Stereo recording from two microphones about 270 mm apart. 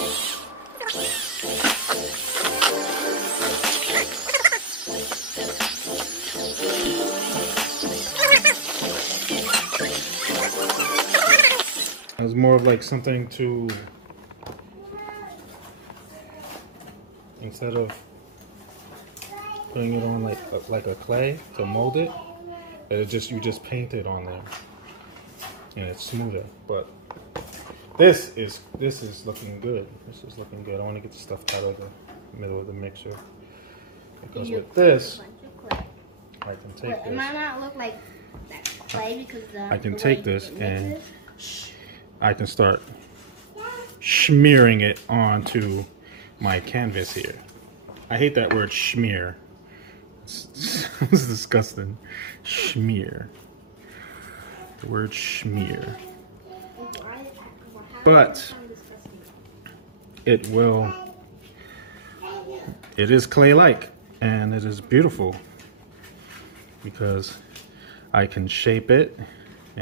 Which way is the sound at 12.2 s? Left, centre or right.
Right.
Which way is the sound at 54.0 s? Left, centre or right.
Right.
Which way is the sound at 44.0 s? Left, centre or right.
Right.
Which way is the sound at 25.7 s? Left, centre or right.
Right.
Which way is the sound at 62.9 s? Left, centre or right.
Right.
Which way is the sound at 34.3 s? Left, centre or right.
Right.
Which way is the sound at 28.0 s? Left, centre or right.
Right.